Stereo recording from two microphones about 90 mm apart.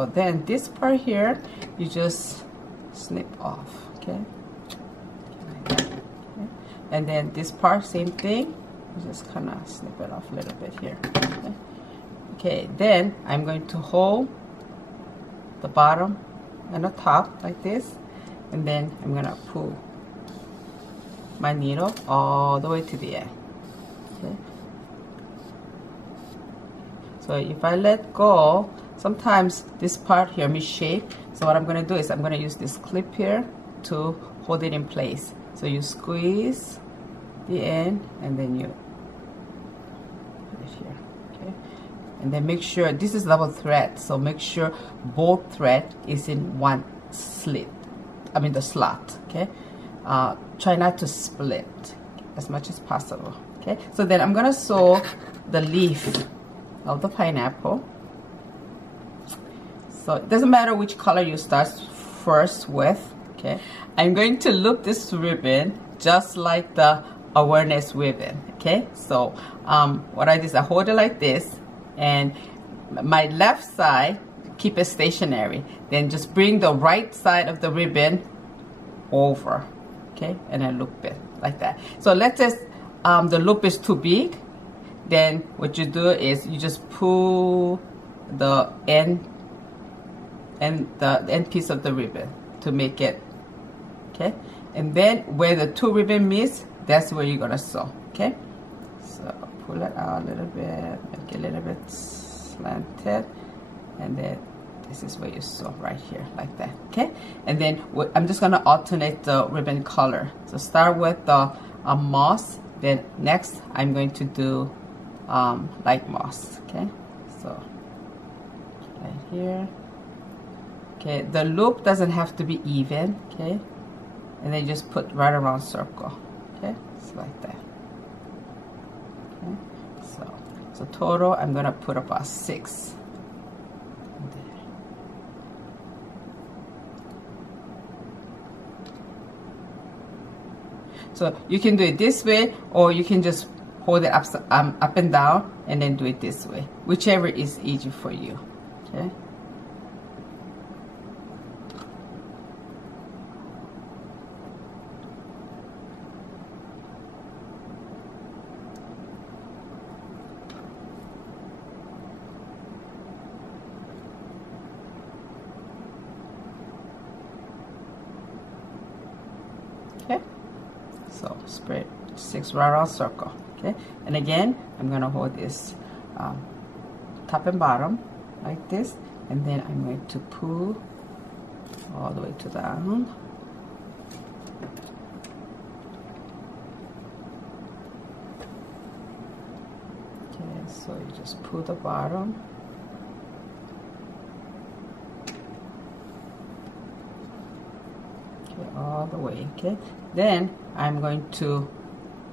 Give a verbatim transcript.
Then this part here, you just snip off, okay? Okay. And then this part, same thing, you just kind of snip it off a little bit here. Okay? Okay, then I'm going to hold the bottom and the top like this, and then I'm gonna pull my needle all the way to the end. Okay. So if I let go, sometimes this part here misshape. So what I'm gonna do is I'm gonna use this clip here to hold it in place. So you squeeze the end and then you put it here. Okay. And then make sure this is double thread, so make sure both thread is in one slit. I mean the slot. Okay. Uh, try not to split as much as possible. Okay. So then I'm gonna sew the leaf of the pineapple. So it doesn't matter which color you start first with. Okay. I'm going to loop this ribbon just like the awareness ribbon. Okay. So um, what I did is I hold it like this, and my left side, keep it stationary. Then just bring the right side of the ribbon over, okay, and then loop it like that. So let's just, um, the loop is too big. Then what you do is you just pull the end and the end piece of the ribbon to make it, okay. And then where the two ribbon meets, that's where you're gonna sew, okay. So pull it out a little bit, make it a little bit slanted, and then this is where you sew right here like that, okay. And then I'm just gonna alternate the ribbon color. So start with the uh, moss, then next I'm going to do um, light moss, okay. So right here, okay. The loop doesn't have to be even, okay. And then you just put right around circle, okay, just like that. Okay. So, so total, I'm gonna put about six. So you can do it this way, or you can just hold it up, um, up and down, and then do it this way, whichever is easy for you. Okay. So spread six right around circle, okay. And again, I'm gonna hold this um, top and bottom like this, and then I'm going to pull all the way to down. Okay, so you just pull the bottom. Okay, all the way, okay. Then I'm going to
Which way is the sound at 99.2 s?
30° right (ahead or behind).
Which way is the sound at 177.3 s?
30° right (ahead or behind).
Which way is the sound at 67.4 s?
10° right (ahead or behind).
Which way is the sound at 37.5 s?
5° right (ahead or behind).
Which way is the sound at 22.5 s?
Centre (ahead or behind).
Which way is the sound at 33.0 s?
15° right (ahead or behind).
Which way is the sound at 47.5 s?
5° right (ahead or behind).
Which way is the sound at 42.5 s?
10° right (ahead or behind).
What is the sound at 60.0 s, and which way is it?
Speech, 10° right (ahead or behind).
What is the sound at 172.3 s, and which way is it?
Speech, 20° right (ahead or behind).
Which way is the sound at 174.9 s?
15° right (ahead or behind).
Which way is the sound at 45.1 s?
5° right (ahead or behind).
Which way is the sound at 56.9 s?
10° right (ahead or behind).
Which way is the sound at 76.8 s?
Centre (ahead or behind).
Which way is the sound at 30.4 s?
20° right (ahead or behind).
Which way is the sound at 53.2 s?
15° right (ahead or behind).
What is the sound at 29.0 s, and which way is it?
Speech, centre (ahead or behind).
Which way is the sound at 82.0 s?
Centre (ahead or behind).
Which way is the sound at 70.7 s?
5° right (ahead or behind).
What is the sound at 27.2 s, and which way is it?
Speech, 10° right (ahead or behind).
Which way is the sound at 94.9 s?
5° right (ahead or behind).